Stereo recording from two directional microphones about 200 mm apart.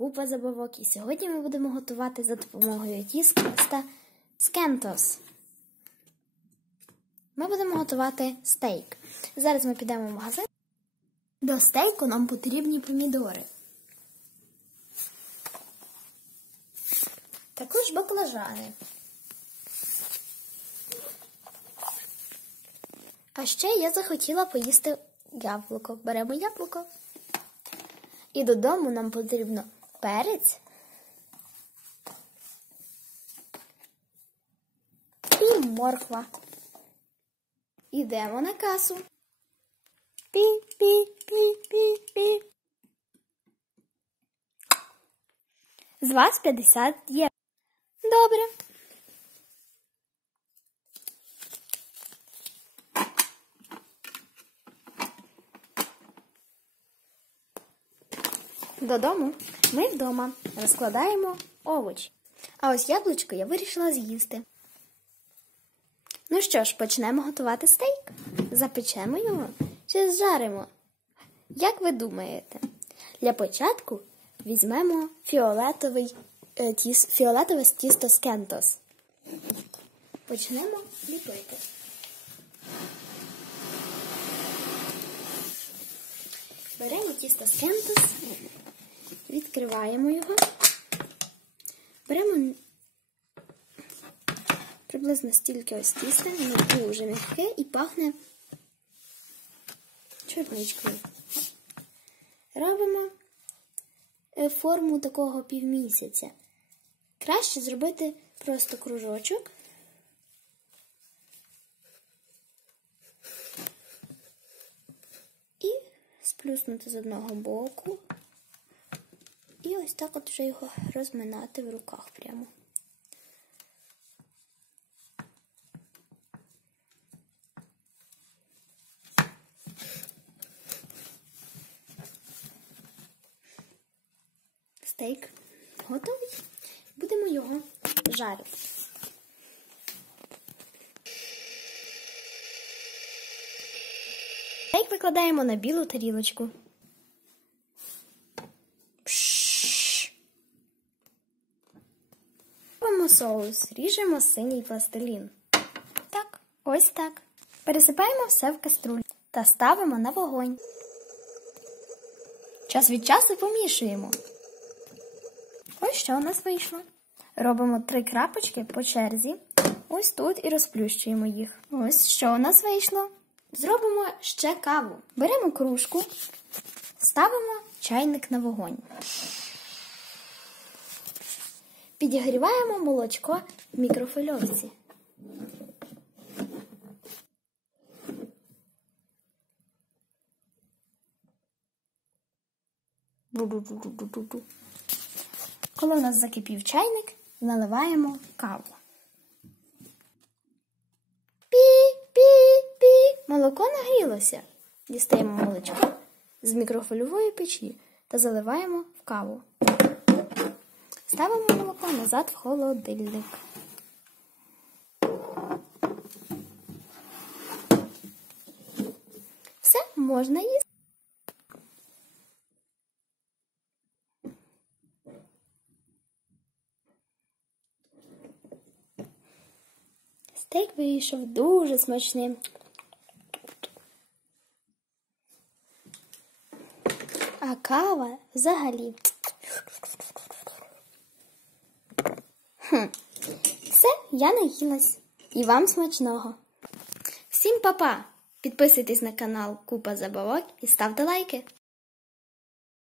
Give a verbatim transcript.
Купа забавок, і сьогодні ми будемо готувати за допомогою тіста з кентос. Ми будемо готувати стейк. Зараз ми підемо в магазин. До стейку нам потрібні помідори. Також баклажани. А ще я захотіла поїсти яблуко. Беремо яблуко. І додому нам потрібно перець і морква. Ідемо на касу. Пі-пі-пі-пі-пі. З вас п'ятдесят євро. Добре. Додому ми вдома розкладаємо овочі. А ось яблучко я вирішила з'їсти. Ну що ж, почнемо готувати стейк. Запечемо його чи зжаримо? Як ви думаєте? Для початку візьмемо фіолетовий, е, тіс, фіолетове тісто з кентос. Почнемо ліпити. Беремо тісто з кентос, відкриваємо його, беремо приблизно стільки ось тіста, воно дуже м'яке і пахне чорничкою. Робимо форму такого півмісяця. Краще зробити просто кружочок. І сплюснути з одного боку. І ось так от вже його розминати в руках прямо. Стейк готовий. Будемо його жарити. Стейк викладаємо на білу тарілочку. Робимо соус, ріжемо синій пластилін. Так, ось так. Пересипаємо все в каструлю та ставимо на вогонь. Час від часу помішуємо. Ось що у нас вийшло. Робимо три крапочки по черзі, ось тут і розплющуємо їх. Ось що у нас вийшло. Зробимо ще каву. Беремо кружку, ставимо чайник на вогонь. Підігріваємо молочко в мікрохвильовці. Коли у нас закипів чайник, наливаємо каву. Пі-пі-пі. Молоко нагрілося. Дістаємо молочко з мікрохвильової печі та заливаємо в каву. Ставимо молоко назад в холодильник. Все, можна їсти. Стейк вийшов дуже смачним. А кава взагалі. Хм. Все, я наїлась. І вам смачного. Всім па-па! Підписуйтесь на канал Купа Забавок і ставте лайки.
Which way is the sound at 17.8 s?
15° right (ahead or behind).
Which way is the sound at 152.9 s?
Centre (ahead or behind).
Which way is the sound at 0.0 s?
10° right (ahead or behind).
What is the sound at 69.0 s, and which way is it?
A woman's voice, 5° right (ahead or behind).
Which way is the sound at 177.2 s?
10° right (ahead or behind).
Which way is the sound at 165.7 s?
Centre (ahead or behind).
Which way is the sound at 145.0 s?
5° left (ahead or behind).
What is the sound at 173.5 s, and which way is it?
Speech, centre (ahead or behind).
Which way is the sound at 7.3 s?
Centre (ahead or behind).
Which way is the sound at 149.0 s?
Centre (ahead or behind).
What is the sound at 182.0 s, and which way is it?
Speech, centre (ahead or behind).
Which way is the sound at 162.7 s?
Centre (ahead or behind).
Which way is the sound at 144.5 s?
Centre (ahead or behind).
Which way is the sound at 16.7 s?
55° left (ahead or behind).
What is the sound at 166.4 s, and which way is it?
Speech, 10° left (ahead or behind).